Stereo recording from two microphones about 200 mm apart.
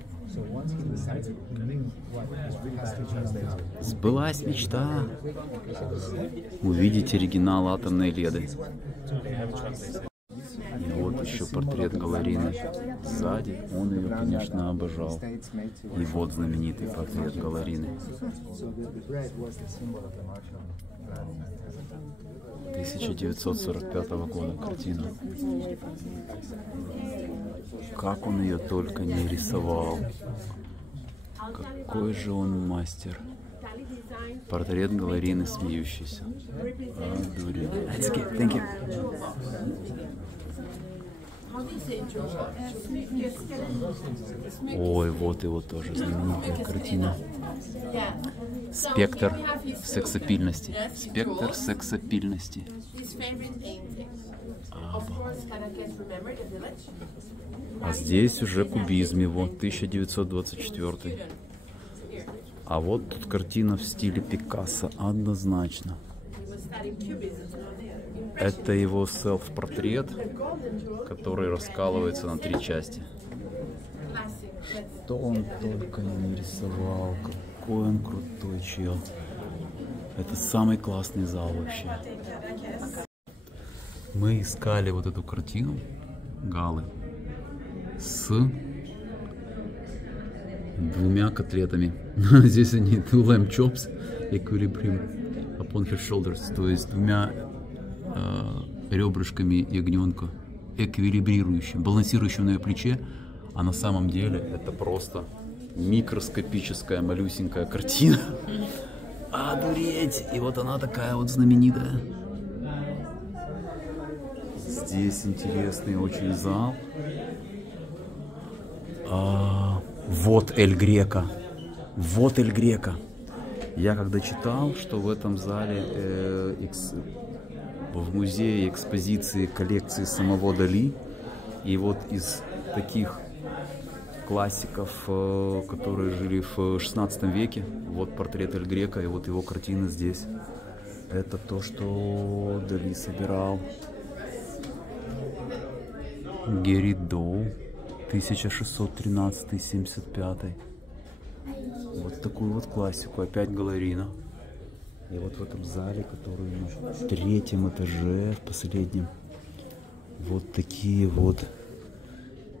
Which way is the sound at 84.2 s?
10° left (ahead or behind).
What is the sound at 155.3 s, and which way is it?
Speech, 30° left (ahead or behind).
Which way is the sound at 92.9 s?
Centre (ahead or behind).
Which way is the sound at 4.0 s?
5° left (ahead or behind).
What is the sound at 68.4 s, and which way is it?
Speech, centre (ahead or behind).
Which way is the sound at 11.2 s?
5° left (ahead or behind).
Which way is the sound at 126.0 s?
15° left (ahead or behind).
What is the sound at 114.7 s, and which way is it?
Speech, 15° left (ahead or behind).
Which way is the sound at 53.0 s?
25° left (ahead or behind).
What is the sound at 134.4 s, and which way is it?
A man's voice, 10° left (ahead or behind).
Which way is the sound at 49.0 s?
Centre (ahead or behind).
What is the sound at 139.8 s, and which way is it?
Speech, 10° left (ahead or behind).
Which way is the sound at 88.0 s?
5° left (ahead or behind).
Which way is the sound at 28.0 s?
15° left (ahead or behind).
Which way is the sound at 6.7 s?
10° left (ahead or behind).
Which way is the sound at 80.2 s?
10° left (ahead or behind).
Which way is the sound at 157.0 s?
35° left (ahead or behind).